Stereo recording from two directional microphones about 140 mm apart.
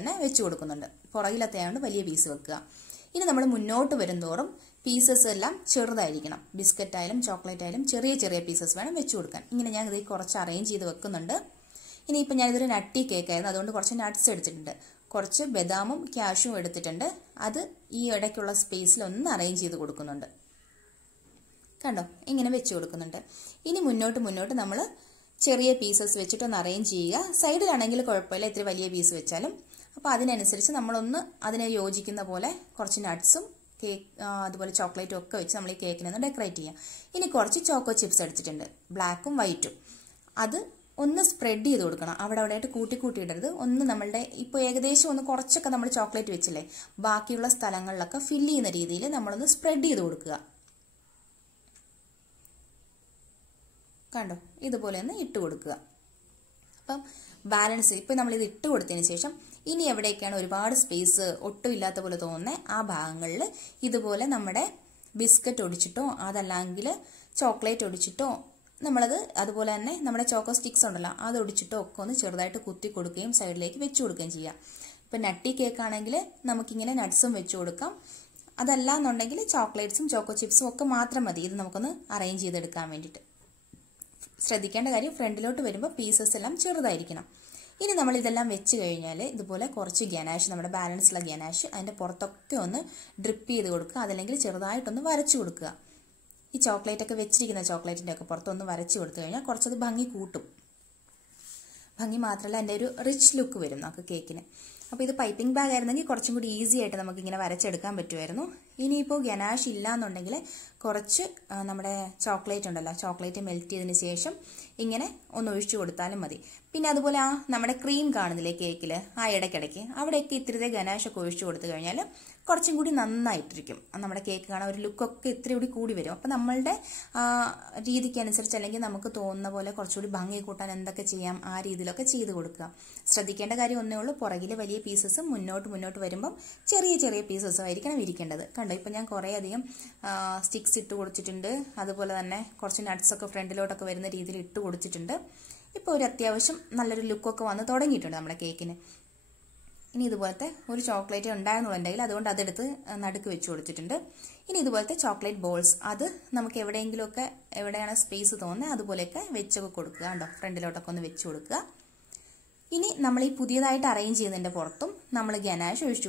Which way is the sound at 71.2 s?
30° left (ahead or behind).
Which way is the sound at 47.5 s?
25° left (ahead or behind).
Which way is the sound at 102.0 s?
25° left (ahead or behind).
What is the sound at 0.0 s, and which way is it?
Speech, 25° left (ahead or behind).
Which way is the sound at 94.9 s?
25° left (ahead or behind).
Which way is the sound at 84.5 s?
30° left (ahead or behind).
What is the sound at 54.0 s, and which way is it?
A woman's voice, 30° left (ahead or behind).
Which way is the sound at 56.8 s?
25° left (ahead or behind).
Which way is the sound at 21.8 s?
30° left (ahead or behind).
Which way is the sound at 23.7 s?
30° left (ahead or behind).